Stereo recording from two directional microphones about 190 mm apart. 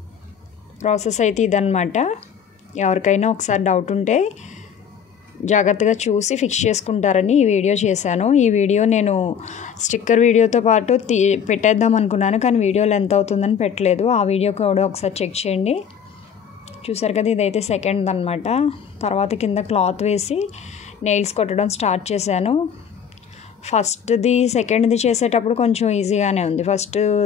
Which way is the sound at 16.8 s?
35° left (ahead or behind).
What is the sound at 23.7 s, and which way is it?
A woman's voice, 35° left (ahead or behind).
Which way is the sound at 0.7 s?
35° left (ahead or behind).